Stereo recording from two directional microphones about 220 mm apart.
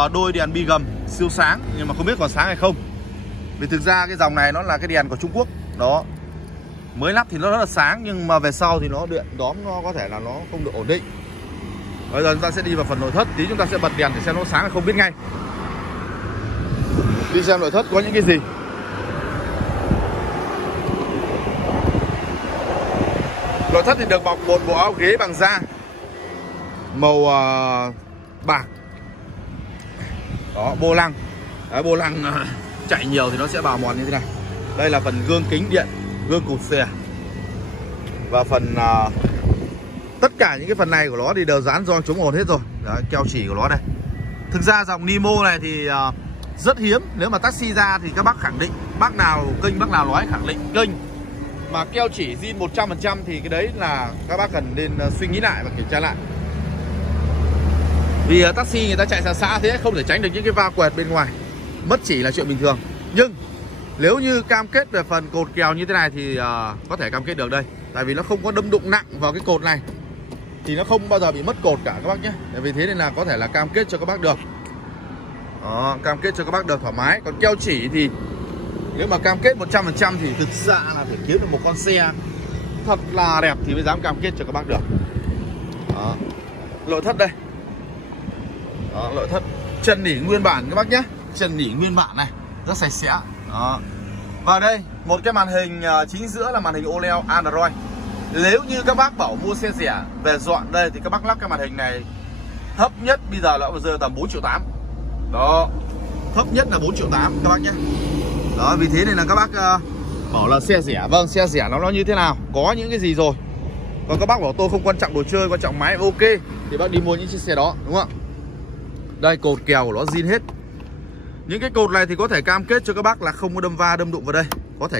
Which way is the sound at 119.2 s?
20° right (ahead or behind).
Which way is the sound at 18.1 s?
5° right (ahead or behind).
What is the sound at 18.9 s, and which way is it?
Vehicle, centre (ahead or behind).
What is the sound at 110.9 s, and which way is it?
Speech, 20° right (ahead or behind).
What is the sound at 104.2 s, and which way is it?
Speech, 10° right (ahead or behind).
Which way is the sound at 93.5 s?
15° right (ahead or behind).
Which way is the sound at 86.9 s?
10° right (ahead or behind).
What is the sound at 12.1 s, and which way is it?
Speech, 10° right (ahead or behind).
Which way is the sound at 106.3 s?
35° right (ahead or behind).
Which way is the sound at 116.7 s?
25° right (ahead or behind).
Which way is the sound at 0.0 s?
Centre (ahead or behind).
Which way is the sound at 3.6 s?
20° right (ahead or behind).